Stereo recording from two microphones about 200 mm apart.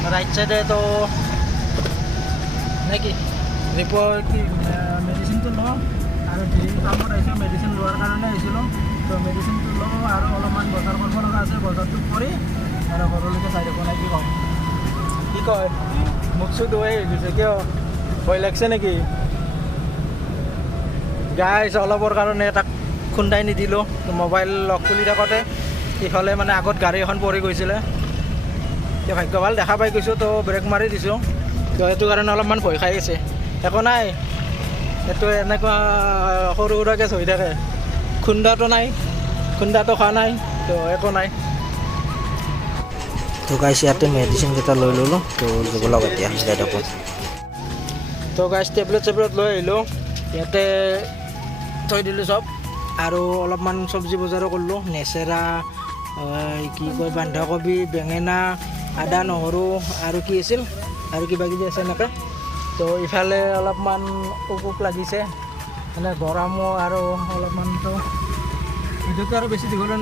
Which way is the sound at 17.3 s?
15° right (ahead or behind).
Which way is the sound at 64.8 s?
15° right (ahead or behind).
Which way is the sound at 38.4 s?
35° right (ahead or behind).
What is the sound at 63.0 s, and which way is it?
Speech, 5° right (ahead or behind).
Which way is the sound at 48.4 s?
5° right (ahead or behind).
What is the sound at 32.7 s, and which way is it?
Speech, centre (ahead or behind).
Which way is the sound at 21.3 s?
5° right (ahead or behind).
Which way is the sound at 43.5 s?
Centre (ahead or behind).